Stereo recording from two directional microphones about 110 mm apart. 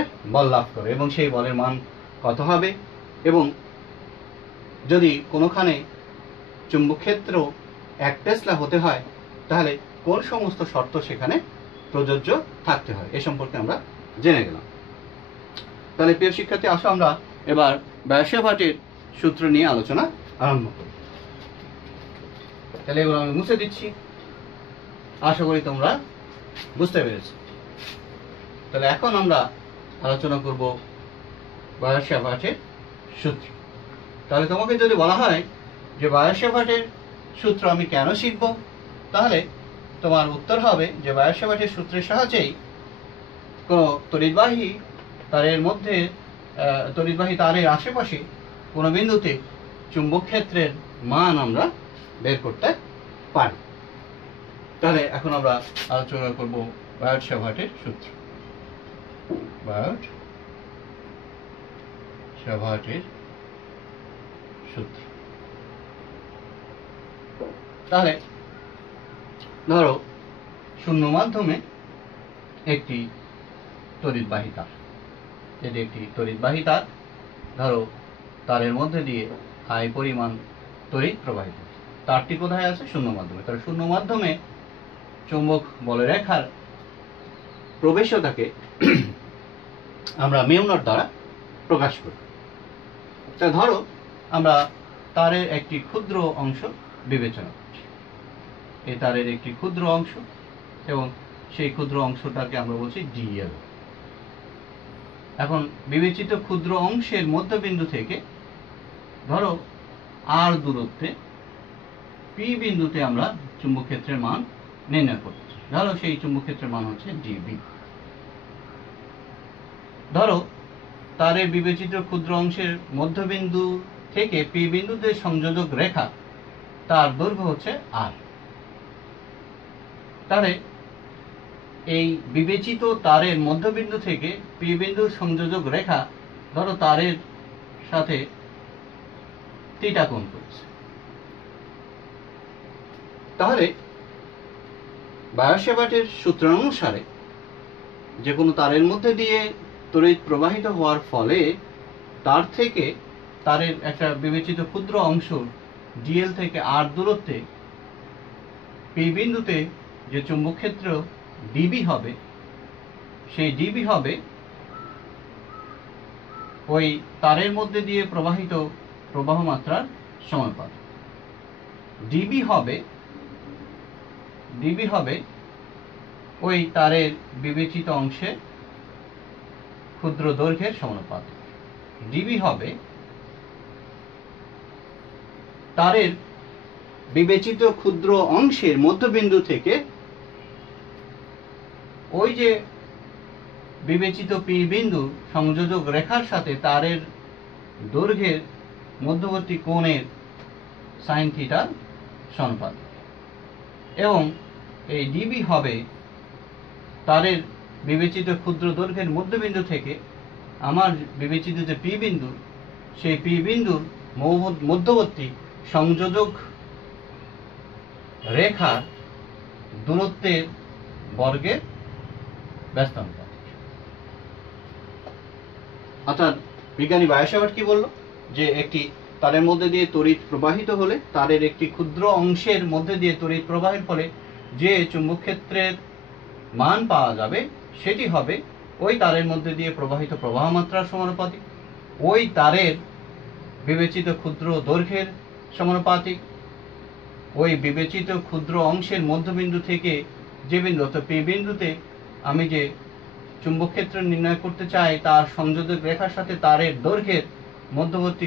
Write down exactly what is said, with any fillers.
বল লাভ করো এবং সেই বলের মান কত হবে। এবং যদি কোনোখানে চুম্বক ক্ষেত্র এক টেসলা হতে হয় তাহলে কোন সমস্ত শর্ত সেখানে প্রযোজ্য থাকতে হয় এ সম্পর্কে আমরা জেনে গেলাম। তাহলে প্রিয় শিক্ষার্থী, আসো আমরা এবার ব্যাসার্ধের সূত্র নিয়ে আলোচনা আরম্ভ করি। তাহলে এগুলো আমি মুছে দিচ্ছি, আশা করি তোমরা বুঝতে পেরেছো। তাহলে এখন আমরা আলোচনা করব ব্যাসার্ধের সূত্র। তাহলে তোমাকে যদি বলা হয় যে ব্যাসার্ধের সূত্র আমি কেন শিখব, তাহলে তোমার উত্তর হবে যে ব্যাসার্ধের সূত্রের সাহায্যেই কোনো তড়িৎবাহী তারের মধ্যে তড়িৎবাহী তারের আশেপাশে কোনো বিন্দুতে চুম্বক ক্ষেত্রের মান আমরা বের করতে পারি। তাহলে এখন আমরা আলোচনা করব ব্যাসার্ধের সূত্র। ব্যাসার্ধের সূত্র। তাহলে ধরো শূন্য মাধ্যমে একটি তড়িৎবাহী তার, এটি একটি তড়িৎবাহী তার। ধরো তারের মধ্যে দিয়ে আই পরিমাণ তড়িৎ প্রবাহিত, তারটি কোথায় আছে? শূন্য মাধ্যমে। তাহলে শূন্য মাধ্যমে চৌম্বক বলরেখার প্রবেশতাকে আমরা মিউ নট দ্বারা প্রকাশ করি। তা ধরো আমরা তারের একটি ক্ষুদ্র অংশ বিবেচনা করছি, এই তারের একটি ক্ষুদ্র অংশ, এবং সেই ক্ষুদ্র অংশটাকে আমরা বলছি ডিএল। এখন বিবেচিত ক্ষুদ্র অংশের মধ্যবিন্দু থেকে ধরো আর দূরত্বে পি বিন্দুতে আমরা চুম্বক ক্ষেত্রের মান নির্ণয় করছি। ধরো সেই চুম্বক ক্ষেত্রের মান হচ্ছে ডিবি। ধরো তারের বিবেচিত ক্ষুদ্র অংশের মধ্যবিন্দু থেকে পি বিন্দুতে সংযোজক রেখা, তার দৈর্ঘ্য হচ্ছে আর। তাহলে এই বিবেচিত তারের মধ্যবিন্দু থেকে পি বিন্দুর সংযোজক রেখা ধরো তারের সাথে থিটা কোণ করছে। তাহলে বায়োসাভার্টের সূত্র অনুসারে যে কোনো তারের মধ্যে দিয়ে তড়িৎ প্রবাহিত হওয়ার ফলে তার থেকে তারের একটা বিবেচিত ক্ষুদ্র অংশ ডিএল থেকে আর দূরত্বে পি বিন্দুতে যে চুম্বক ক্ষেত্র ডিবি হবে, সেই ডিবি হবে ওই তারের মধ্যে দিয়ে প্রবাহিত প্রবাহ মাত্রার সমানুপাত। ডিবি হবে ডিবি হবে ওই তারের বিবেচিত অংশে ক্ষুদ্র দৈর্ঘ্যের সমানুপাত। ডিবি হবে তারের বিবেচিত ক্ষুদ্র অংশের মধ্যবিন্দু থেকে ওই যে বিবেচিত পি বিন্দু সংযোজক রেখার সাথে তারের দৈর্ঘ্যের মধ্যবর্তী কোণের সাইন থিটার সমানুপাত। এবং এই ডিবি হবে তারের বিবেচিত ক্ষুদ্র দৈর্ঘ্যের মধ্যবিন্দু থেকে আমার বিবেচিত যে পি বিন্দু, সেই পি বিন্দুর মধ্যবর্তী সংযোজক রেখার দূরত্বের বর্গের ব্যস্তানুপাত। অর্থাৎ বিজ্ঞানী বায়োসাভার্ট কি বলল, যে একটি তারের মধ্যে দিয়ে তড়িৎ প্রবাহিত হলে তারের একটি ক্ষুদ্র অংশের মধ্যে দিয়ে তড়িৎ প্রবাহের ফলে যে চুম্বক ক্ষেত্রের মান পাওয়া যাবে সেটি হবে ওই তারের মধ্যে দিয়ে প্রবাহিত প্রবাহ মাত্রার সমানুপাতিক, ওই তারের বিবেচিত ক্ষুদ্র দৈর্ঘ্যের সমানুপাতিক, ওই বিবেচিত ক্ষুদ্র অংশের মধ্যবিন্দু থেকে যে বিন্দু অর্থাৎ পি বিন্দুতে আমি যে চুম্বক ক্ষেত্র নির্ণয় করতে চাই তার সংযোজক রেখার সাথে তারের দৈর্ঘ্যের মধ্যবর্তী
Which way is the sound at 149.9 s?
25° left (ahead or behind).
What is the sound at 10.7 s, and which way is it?
Speech, 25° left (ahead or behind).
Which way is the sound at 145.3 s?
25° left (ahead or behind).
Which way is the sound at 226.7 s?
25° left (ahead or behind).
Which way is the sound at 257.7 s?
Centre (ahead or behind).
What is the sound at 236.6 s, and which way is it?
Speech, 5° left (ahead or behind).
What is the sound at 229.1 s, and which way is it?
A man's voice, 30° left (ahead or behind).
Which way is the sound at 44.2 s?
15° left (ahead or behind).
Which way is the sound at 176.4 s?
Centre (ahead or behind).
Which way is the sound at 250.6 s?
5° left (ahead or behind).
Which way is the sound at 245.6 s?
5° left (ahead or behind).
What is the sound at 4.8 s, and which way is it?
Speech, 25° left (ahead or behind).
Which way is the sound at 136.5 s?
5° left (ahead or behind).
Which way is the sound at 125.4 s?
Centre (ahead or behind).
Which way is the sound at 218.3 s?
5° left (ahead or behind).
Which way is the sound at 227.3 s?
35° left (ahead or behind).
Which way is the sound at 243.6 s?
5° left (ahead or behind).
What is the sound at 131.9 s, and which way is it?
A man's voice, centre (ahead or behind).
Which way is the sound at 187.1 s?
15° left (ahead or behind).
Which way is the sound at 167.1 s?
5° right (ahead or behind).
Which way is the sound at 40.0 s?
35° left (ahead or behind).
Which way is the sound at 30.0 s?
15° left (ahead or behind).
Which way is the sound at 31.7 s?
5° left (ahead or behind).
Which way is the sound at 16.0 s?
10° left (ahead or behind).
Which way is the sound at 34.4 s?
5° left (ahead or behind).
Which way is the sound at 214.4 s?
5° left (ahead or behind).